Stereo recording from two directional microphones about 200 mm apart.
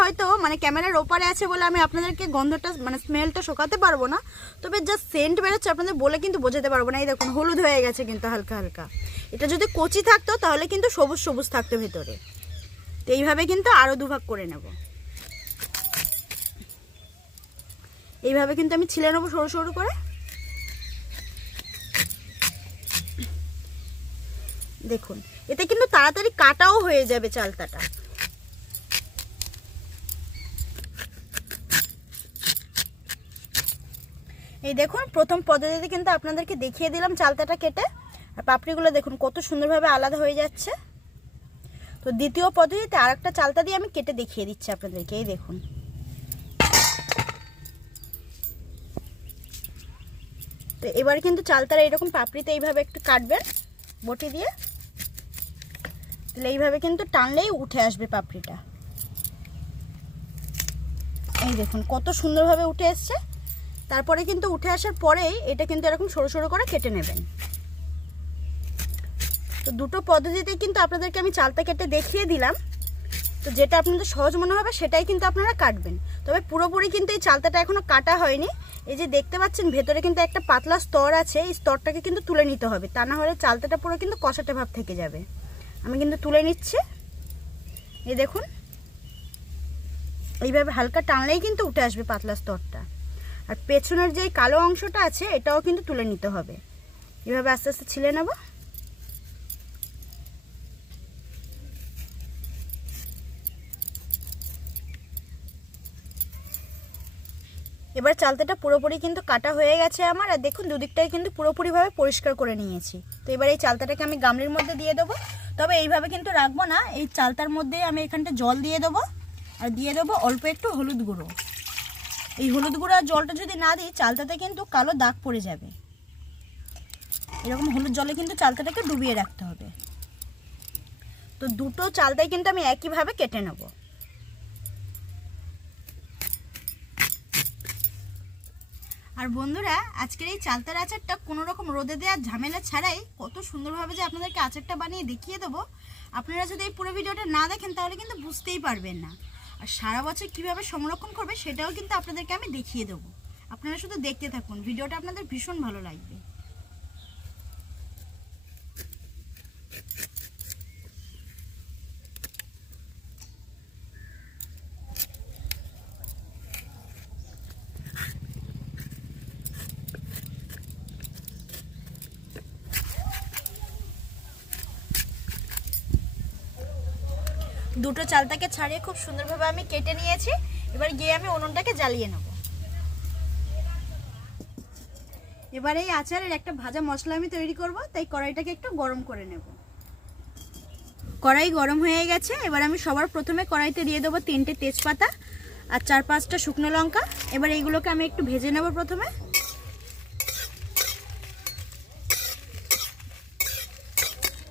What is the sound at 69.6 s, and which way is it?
Speech, 20° left (ahead or behind).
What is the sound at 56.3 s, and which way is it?
A woman's voice, 10° left (ahead or behind).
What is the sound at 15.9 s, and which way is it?
Keys jangling, 10° left (ahead or behind).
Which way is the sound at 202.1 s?
15° left (ahead or behind).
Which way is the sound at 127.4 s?
10° left (ahead or behind).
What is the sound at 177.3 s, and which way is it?
Speech, centre (ahead or behind).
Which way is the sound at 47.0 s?
30° left (ahead or behind).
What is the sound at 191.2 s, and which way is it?
A woman's voice, centre (ahead or behind).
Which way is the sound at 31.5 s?
15° left (ahead or behind).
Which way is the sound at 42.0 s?
15° left (ahead or behind).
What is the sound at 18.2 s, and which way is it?
Speech, 15° left (ahead or behind).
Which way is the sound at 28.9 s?
10° left (ahead or behind).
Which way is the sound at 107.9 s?
10° left (ahead or behind).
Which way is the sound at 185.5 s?
Centre (ahead or behind).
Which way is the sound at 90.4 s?
5° left (ahead or behind).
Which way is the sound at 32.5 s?
15° left (ahead or behind).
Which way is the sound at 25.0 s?
5° left (ahead or behind).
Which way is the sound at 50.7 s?
15° left (ahead or behind).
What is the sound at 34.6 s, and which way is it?
Speech, 5° left (ahead or behind).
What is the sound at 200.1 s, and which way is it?
Stir, 15° left (ahead or behind).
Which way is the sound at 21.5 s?
10° left (ahead or behind).